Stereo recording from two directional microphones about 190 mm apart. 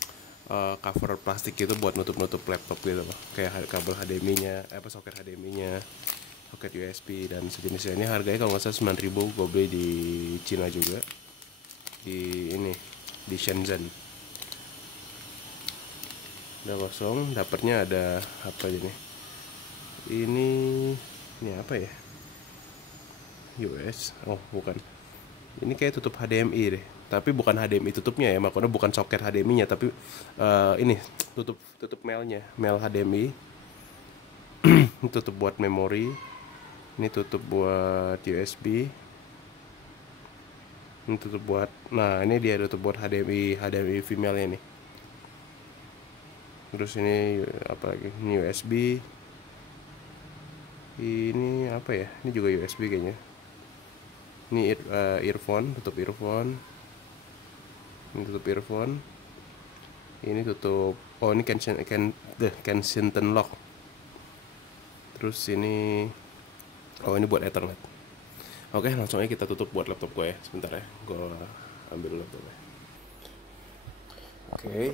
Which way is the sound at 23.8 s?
60° left (ahead or behind).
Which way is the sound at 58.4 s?
55° left (ahead or behind).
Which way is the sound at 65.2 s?
55° left (ahead or behind).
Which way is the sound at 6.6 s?
65° left (ahead or behind).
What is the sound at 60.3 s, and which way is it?
Speech, 55° left (ahead or behind).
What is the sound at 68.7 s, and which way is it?
Speech, 55° left (ahead or behind).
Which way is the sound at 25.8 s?
60° left (ahead or behind).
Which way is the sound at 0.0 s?
50° left (ahead or behind).